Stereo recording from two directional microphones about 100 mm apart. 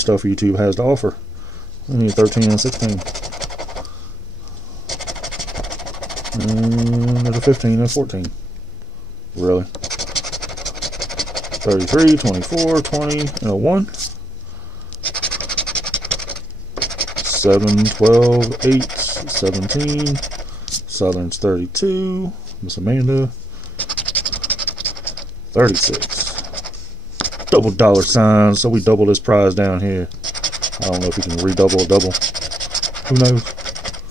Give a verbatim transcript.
stuff YouTube has to offer. I need thirteen and sixteen. And there's a fifteen and fourteen. Really? thirty-three, twenty-four, twenty, and a one. seven, twelve, eight, seventeen. Southern's thirty-two. Miss Amanda. thirty-six. Double dollar signs, so we double this prize down here. I don't know if we can redouble a double. Who knows?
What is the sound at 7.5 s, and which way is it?
Speech, 35° right (ahead or behind).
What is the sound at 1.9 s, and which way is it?
Speech, 40° right (ahead or behind).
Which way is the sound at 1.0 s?
15° right (ahead or behind).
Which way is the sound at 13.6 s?
20° right (ahead or behind).